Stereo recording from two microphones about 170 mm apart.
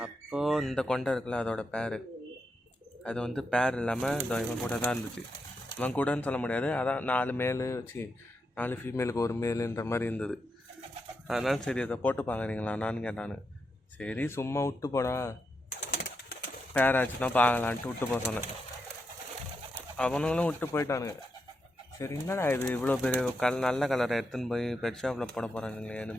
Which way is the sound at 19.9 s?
5° left (ahead or behind).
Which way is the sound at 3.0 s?
5° left (ahead or behind).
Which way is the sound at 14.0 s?
10° left (ahead or behind).